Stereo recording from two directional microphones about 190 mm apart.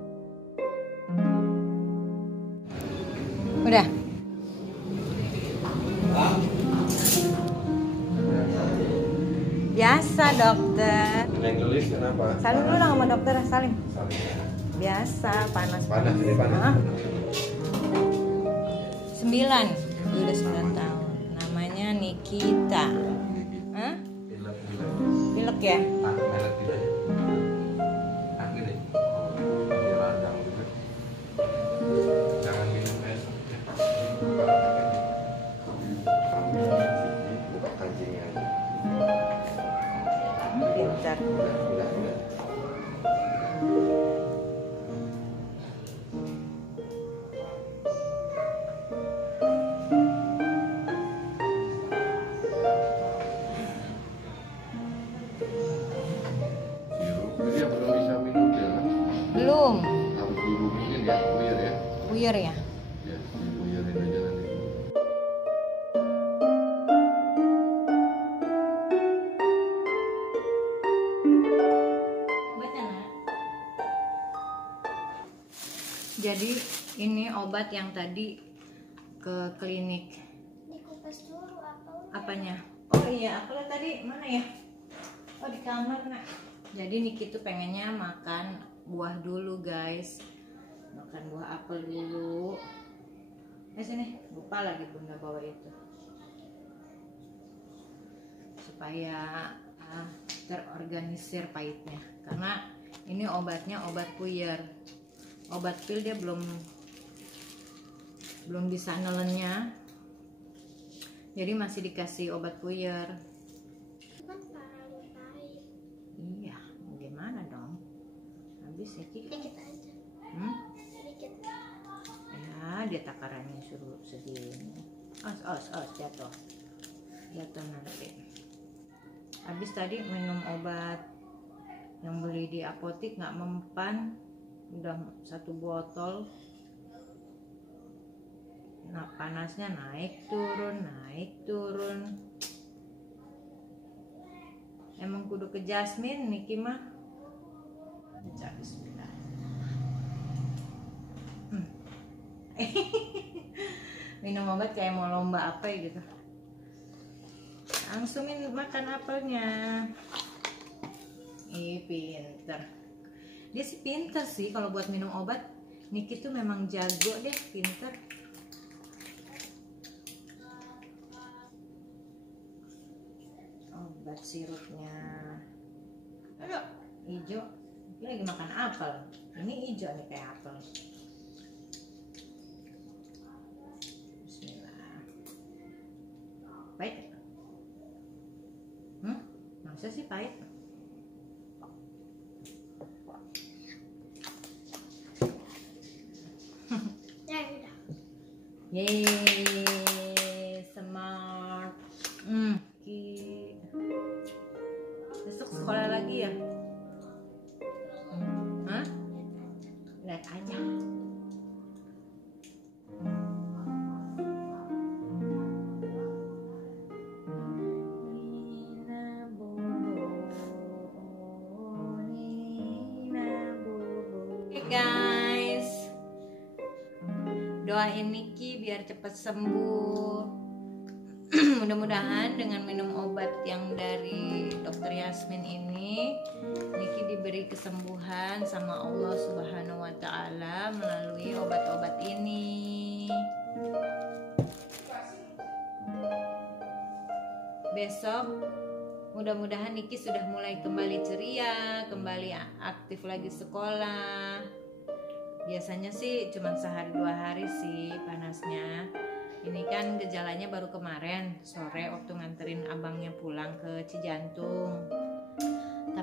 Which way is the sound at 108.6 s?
20° right (ahead or behind).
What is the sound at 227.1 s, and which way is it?
Music, centre (ahead or behind).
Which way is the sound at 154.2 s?
15° right (ahead or behind).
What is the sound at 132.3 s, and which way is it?
Speech, 10° right (ahead or behind).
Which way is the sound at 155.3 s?
15° right (ahead or behind).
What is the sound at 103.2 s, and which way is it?
Speech, 15° right (ahead or behind).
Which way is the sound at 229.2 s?
Centre (ahead or behind).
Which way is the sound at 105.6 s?
10° right (ahead or behind).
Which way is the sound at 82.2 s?
10° right (ahead or behind).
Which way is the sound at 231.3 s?
Centre (ahead or behind).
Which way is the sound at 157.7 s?
Centre (ahead or behind).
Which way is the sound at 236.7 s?
Centre (ahead or behind).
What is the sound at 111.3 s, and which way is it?
Speech, 10° right (ahead or behind).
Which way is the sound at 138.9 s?
10° right (ahead or behind).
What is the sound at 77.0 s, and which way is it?
Speech, 10° right (ahead or behind).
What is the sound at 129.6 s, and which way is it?
Speech, 10° right (ahead or behind).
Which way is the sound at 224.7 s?
Centre (ahead or behind).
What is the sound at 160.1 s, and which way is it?
Music, 5° right (ahead or behind).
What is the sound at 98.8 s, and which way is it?
Speech, 15° right (ahead or behind).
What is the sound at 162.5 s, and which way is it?
A woman's voice, 10° right (ahead or behind).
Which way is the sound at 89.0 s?
15° right (ahead or behind).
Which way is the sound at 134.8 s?
10° right (ahead or behind).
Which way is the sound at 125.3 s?
10° right (ahead or behind).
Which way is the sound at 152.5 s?
15° right (ahead or behind).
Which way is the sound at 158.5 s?
10° right (ahead or behind).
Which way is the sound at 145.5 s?
10° right (ahead or behind).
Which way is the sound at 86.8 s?
15° right (ahead or behind).